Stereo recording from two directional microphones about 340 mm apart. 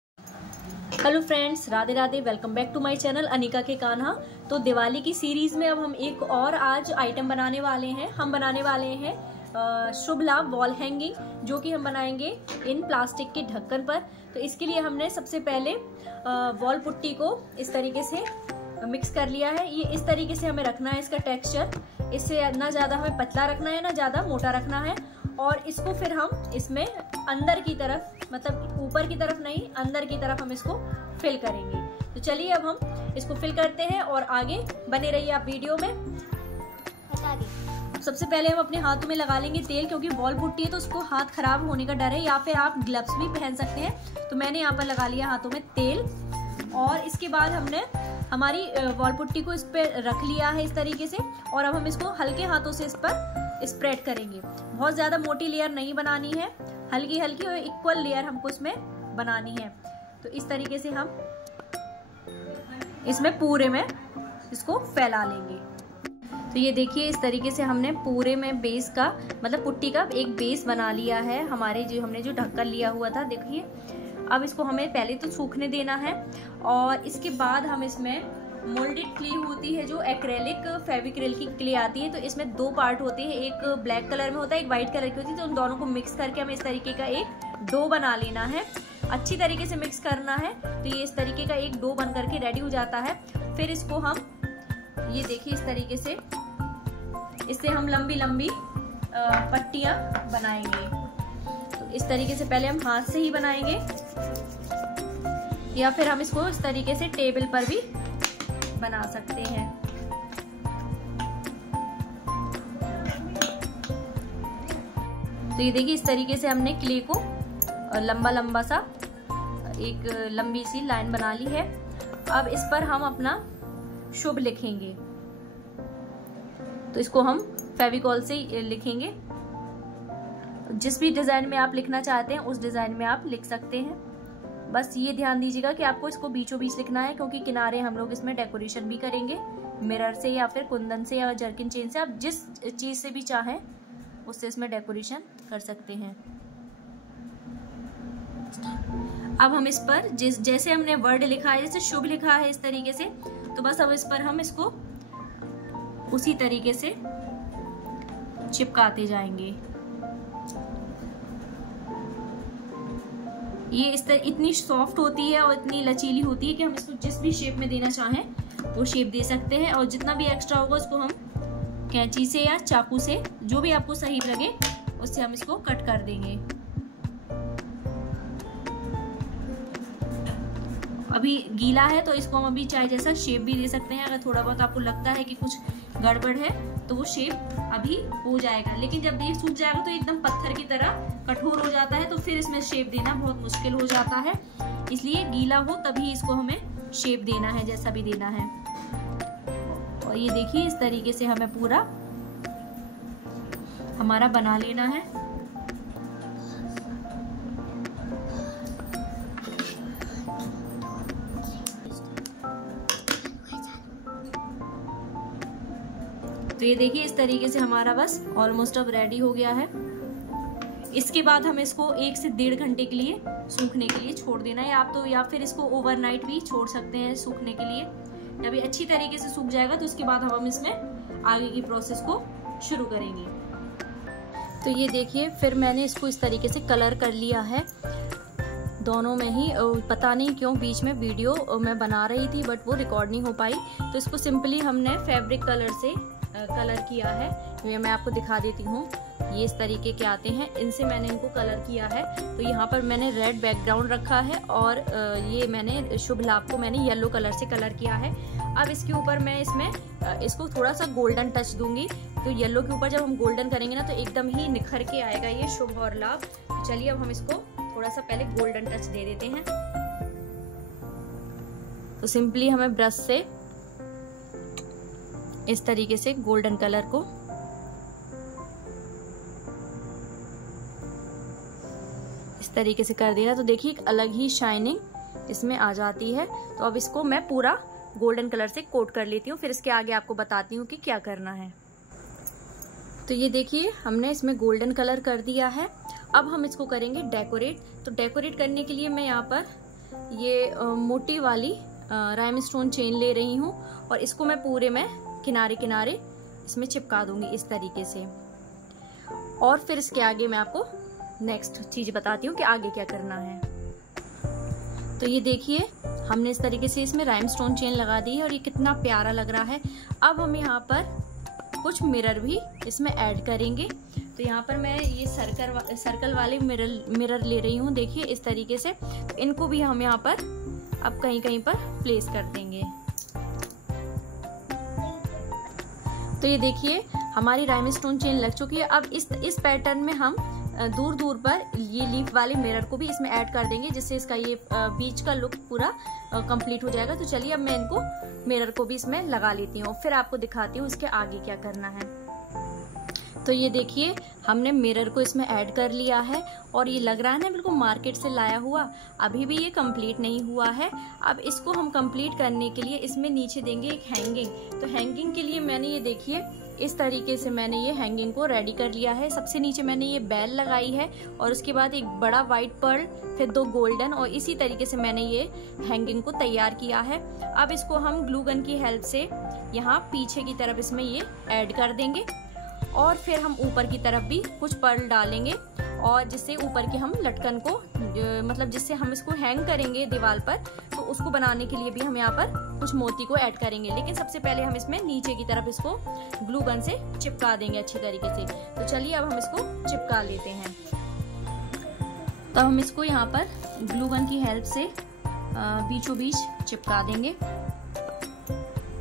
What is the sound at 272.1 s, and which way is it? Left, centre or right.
Speech, centre.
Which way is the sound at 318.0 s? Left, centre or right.
Centre.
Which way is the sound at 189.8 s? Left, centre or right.
Right.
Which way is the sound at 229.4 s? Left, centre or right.
Centre.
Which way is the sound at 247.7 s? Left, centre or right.
Centre.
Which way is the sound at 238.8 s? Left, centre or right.
Centre.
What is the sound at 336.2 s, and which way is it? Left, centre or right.
Speech, centre.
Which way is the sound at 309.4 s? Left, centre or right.
Centre.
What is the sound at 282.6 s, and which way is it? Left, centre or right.
Speech, centre.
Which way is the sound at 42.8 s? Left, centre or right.
Centre.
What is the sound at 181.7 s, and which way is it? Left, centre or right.
A woman's voice, centre.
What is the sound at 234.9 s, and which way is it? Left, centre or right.
Speech, centre.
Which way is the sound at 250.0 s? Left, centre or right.
Centre.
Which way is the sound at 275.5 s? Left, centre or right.
Centre.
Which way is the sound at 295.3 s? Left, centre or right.
Centre.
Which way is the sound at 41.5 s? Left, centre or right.
Centre.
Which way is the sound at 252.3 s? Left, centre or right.
Centre.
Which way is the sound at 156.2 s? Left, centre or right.
Centre.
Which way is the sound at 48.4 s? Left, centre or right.
Centre.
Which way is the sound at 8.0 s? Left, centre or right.
Centre.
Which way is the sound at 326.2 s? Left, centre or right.
Centre.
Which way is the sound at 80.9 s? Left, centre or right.
Centre.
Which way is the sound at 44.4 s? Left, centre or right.
Centre.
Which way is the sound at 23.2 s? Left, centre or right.
Centre.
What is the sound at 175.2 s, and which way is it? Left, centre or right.
A woman's voice, right.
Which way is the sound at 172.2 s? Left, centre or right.
Centre.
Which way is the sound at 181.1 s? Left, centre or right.
Centre.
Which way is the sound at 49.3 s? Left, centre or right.
Centre.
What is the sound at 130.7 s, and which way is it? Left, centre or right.
A woman's voice, centre.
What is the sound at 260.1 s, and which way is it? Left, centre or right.
Speech, centre.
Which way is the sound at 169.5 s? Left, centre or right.
Centre.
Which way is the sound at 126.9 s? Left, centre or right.
Centre.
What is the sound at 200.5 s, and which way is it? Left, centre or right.
A woman's voice, centre.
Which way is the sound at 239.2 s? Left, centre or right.
Centre.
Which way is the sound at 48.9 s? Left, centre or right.
Centre.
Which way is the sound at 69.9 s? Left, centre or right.
Centre.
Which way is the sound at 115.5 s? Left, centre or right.
Centre.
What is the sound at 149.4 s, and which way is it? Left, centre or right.
A woman's voice, right.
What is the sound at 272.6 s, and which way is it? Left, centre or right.
Speech, centre.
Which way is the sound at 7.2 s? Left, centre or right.
Centre.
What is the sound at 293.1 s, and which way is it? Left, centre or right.
Speech, centre.